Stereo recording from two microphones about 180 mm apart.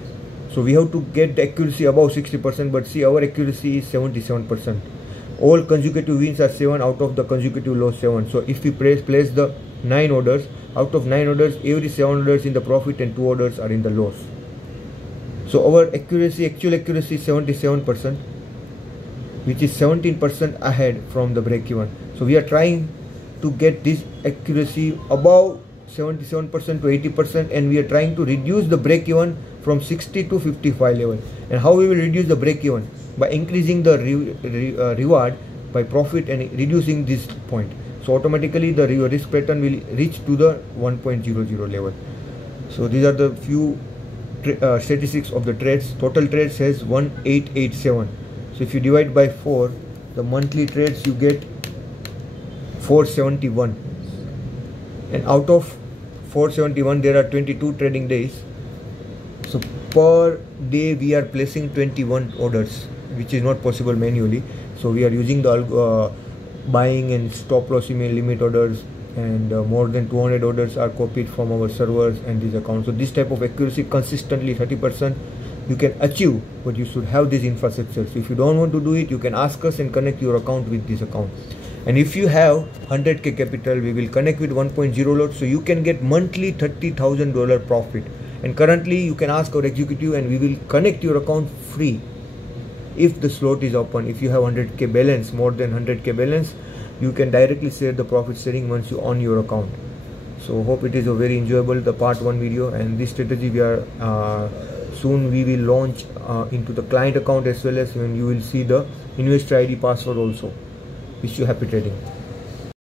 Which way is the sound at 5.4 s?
10° left (ahead or behind).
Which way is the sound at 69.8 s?
10° left (ahead or behind).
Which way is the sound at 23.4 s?
10° left (ahead or behind).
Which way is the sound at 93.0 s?
10° left (ahead or behind).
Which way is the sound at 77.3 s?
10° left (ahead or behind).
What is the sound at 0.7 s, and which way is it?
Speech, 10° left (ahead or behind).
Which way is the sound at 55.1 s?
5° left (ahead or behind).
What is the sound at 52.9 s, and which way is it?
Speech, 5° left (ahead or behind).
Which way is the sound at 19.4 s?
10° left (ahead or behind).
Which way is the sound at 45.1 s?
5° left (ahead or behind).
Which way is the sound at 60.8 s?
5° left (ahead or behind).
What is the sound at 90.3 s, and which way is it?
A man's voice, 10° left (ahead or behind).